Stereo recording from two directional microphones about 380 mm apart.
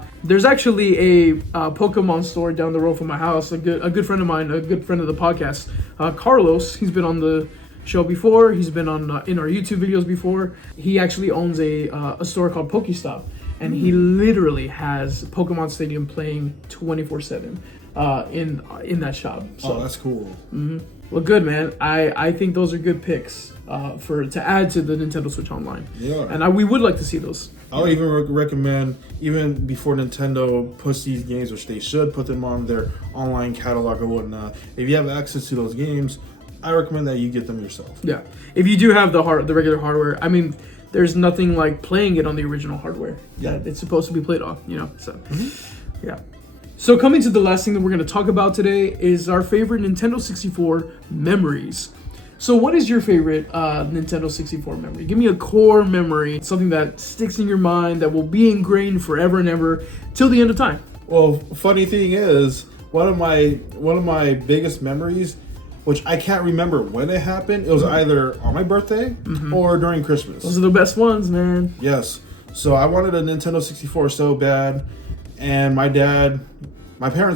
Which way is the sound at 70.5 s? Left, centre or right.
Centre.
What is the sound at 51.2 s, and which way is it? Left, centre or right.
Speech, centre.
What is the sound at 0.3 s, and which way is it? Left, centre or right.
Speech, centre.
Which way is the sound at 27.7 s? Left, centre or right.
Centre.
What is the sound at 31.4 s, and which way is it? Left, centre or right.
Speech, centre.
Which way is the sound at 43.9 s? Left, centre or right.
Centre.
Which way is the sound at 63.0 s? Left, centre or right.
Centre.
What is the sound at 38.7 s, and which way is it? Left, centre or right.
Speech, centre.